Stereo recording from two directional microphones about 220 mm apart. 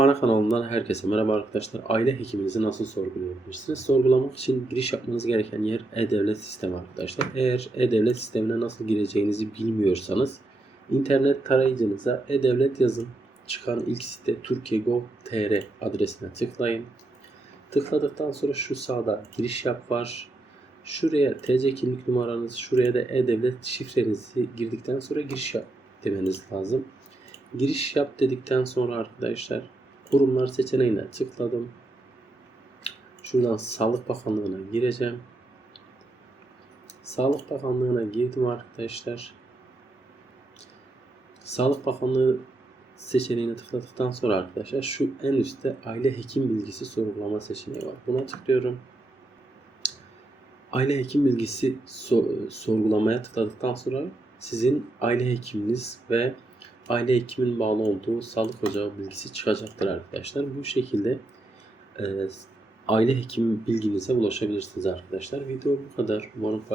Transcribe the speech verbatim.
Ana kanalından herkese merhaba arkadaşlar. Aile hekiminizi nasıl sorgulayabilirsiniz? Sorgulamak için giriş yapmanız gereken yer E-Devlet sistemi arkadaşlar. Eğer E-Devlet sistemine nasıl gireceğinizi bilmiyorsanız internet tarayıcınıza E-Devlet yazın. Çıkan ilk site Türkiye nokta gov nokta tr adresine tıklayın. Tıkladıktan sonra şu sağda giriş yap var. Şuraya T C kimlik numaranız, şuraya da E-Devlet şifrenizi girdikten sonra giriş yap demeniz lazım. Giriş yap dedikten sonra arkadaşlar kurumlar seçeneğine tıkladım. Şuradan Sağlık Bakanlığı'na gireceğim. Sağlık Bakanlığı'na girdim arkadaşlar. Sağlık Bakanlığı seçeneğine tıkladıktan sonra arkadaşlar şu en üstte aile hekim bilgisi sorgulama seçeneği var. Buna tıklıyorum. Aile hekim bilgisi so sorgulamaya tıkladıktan sonra sizin aile hekiminiz ve aile hekimin bağlı olduğu sağlık ocağı bilgisi çıkacaktır arkadaşlar. Bu şekilde e, aile hekim bilginize ulaşabilirsiniz arkadaşlar. Video bu kadar. Umarım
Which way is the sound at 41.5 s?
30° left (ahead or behind).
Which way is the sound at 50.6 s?
30° left (ahead or behind).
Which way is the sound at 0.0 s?
30° left (ahead or behind).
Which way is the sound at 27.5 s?
25° left (ahead or behind).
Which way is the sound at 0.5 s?
30° left (ahead or behind).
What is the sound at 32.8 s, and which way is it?
Speech, 30° left (ahead or behind).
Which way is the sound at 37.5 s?
25° left (ahead or behind).